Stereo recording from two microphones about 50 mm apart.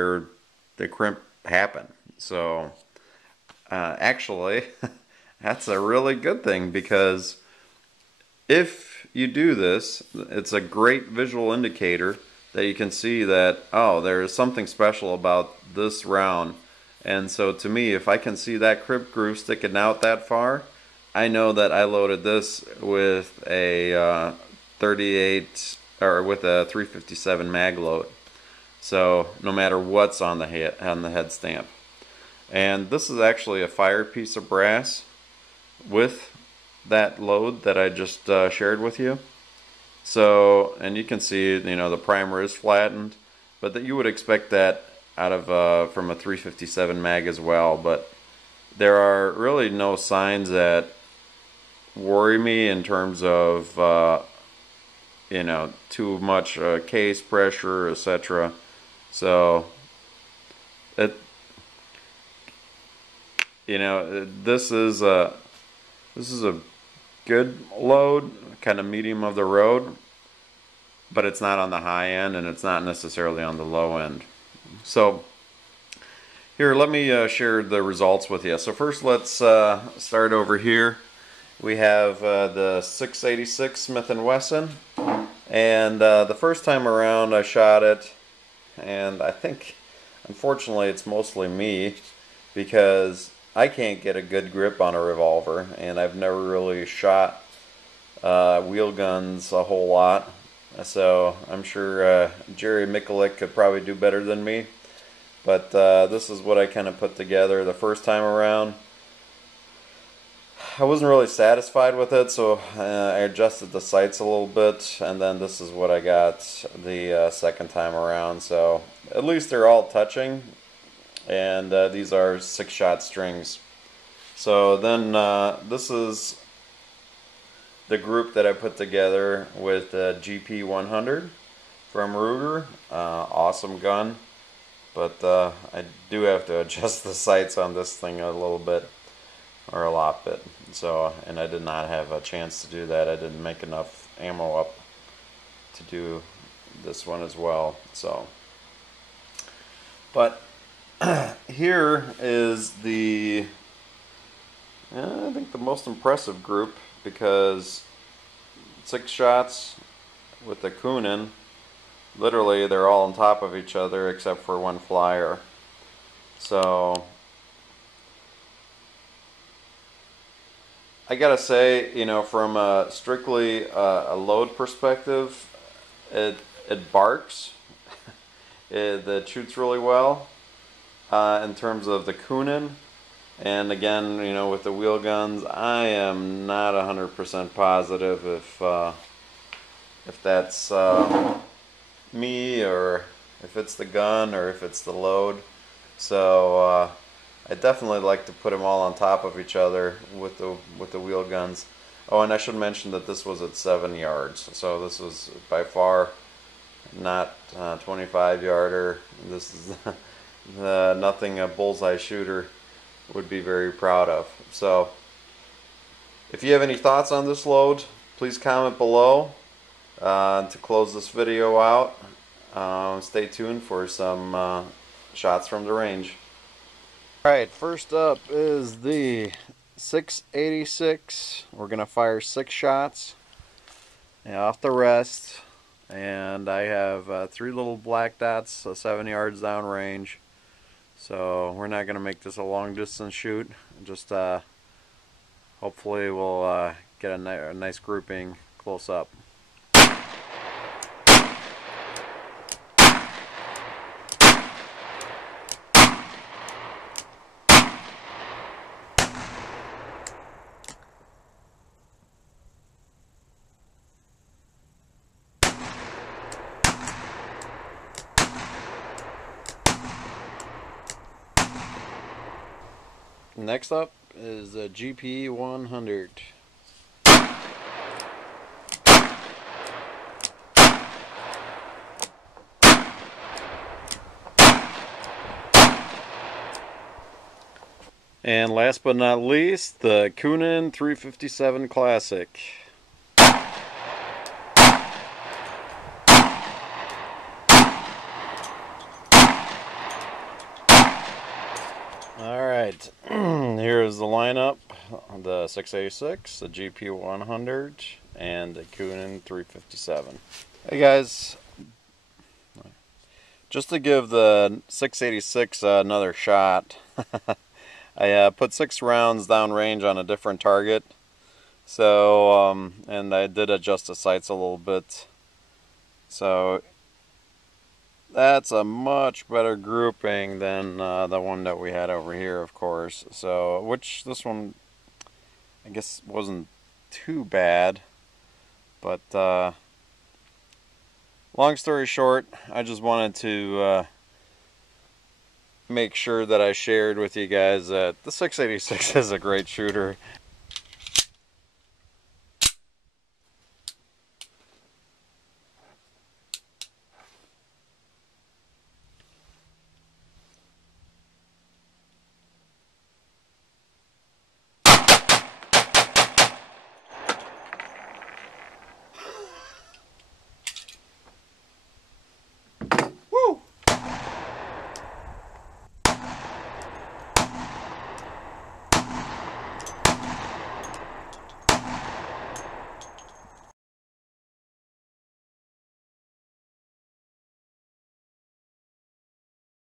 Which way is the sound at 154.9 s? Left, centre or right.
Centre.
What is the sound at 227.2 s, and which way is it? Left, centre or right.
Speech, centre.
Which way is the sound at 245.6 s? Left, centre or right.
Centre.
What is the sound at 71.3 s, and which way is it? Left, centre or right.
Speech, centre.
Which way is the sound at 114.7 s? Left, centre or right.
Centre.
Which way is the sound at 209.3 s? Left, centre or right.
Centre.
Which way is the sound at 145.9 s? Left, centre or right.
Centre.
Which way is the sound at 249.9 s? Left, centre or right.
Centre.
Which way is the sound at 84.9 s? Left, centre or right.
Centre.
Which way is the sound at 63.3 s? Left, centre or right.
Centre.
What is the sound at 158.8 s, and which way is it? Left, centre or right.
Speech, centre.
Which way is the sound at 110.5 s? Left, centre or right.
Centre.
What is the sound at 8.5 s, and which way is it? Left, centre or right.
Speech, centre.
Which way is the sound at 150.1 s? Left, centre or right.
Centre.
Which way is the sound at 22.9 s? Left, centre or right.
Centre.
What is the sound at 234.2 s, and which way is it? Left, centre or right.
Speech, centre.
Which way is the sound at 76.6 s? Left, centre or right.
Centre.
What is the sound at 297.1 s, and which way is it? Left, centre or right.
Gunshot, centre.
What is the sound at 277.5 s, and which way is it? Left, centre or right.
Fireworks, centre.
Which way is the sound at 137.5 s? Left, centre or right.
Centre.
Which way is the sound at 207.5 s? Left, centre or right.
Centre.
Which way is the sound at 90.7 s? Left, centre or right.
Centre.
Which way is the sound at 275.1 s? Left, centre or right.
Centre.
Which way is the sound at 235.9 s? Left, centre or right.
Centre.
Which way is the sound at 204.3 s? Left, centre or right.
Centre.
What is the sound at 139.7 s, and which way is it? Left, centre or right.
Speech, centre.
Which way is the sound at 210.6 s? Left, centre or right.
Centre.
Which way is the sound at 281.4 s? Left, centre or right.
Centre.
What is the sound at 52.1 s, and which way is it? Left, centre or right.
Speech, centre.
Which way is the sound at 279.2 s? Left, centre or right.
Centre.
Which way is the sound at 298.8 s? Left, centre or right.
Centre.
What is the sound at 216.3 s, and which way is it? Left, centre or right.
Speech, centre.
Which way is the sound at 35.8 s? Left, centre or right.
Centre.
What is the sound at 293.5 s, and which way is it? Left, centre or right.
Gunshot, centre.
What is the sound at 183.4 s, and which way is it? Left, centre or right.
Speech, centre.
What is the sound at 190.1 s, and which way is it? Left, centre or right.
Speech, centre.